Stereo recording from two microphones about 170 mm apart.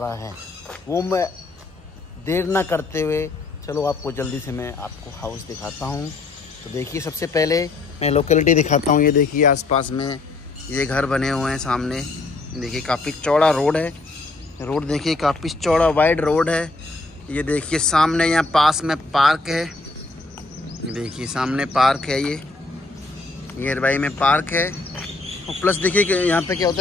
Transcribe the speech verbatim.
है वो मैं देर ना करते हुए चलो आपको जल्दी से मैं आपको हाउस दिखाता हूँ। तो देखिए सबसे पहले मैं लोकेलिटी दिखाता हूँ। ये देखिए आसपास में ये घर बने हुए हैं सामने। देखिए काफ़ी चौड़ा रोड है। रोड देखिए काफ़ी चौड़ा वाइड रोड है। ये देखिए सामने यहाँ पास में पार्क है। ये देखिए सामने पार्क है, ये नियर बाई में पार्क है। और प्लस देखिए यहाँ पे क्या होता है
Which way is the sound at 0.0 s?
15° left (ahead or behind).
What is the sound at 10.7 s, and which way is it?
Speech, 10° left (ahead or behind).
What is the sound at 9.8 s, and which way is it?
Speech, 25° left (ahead or behind).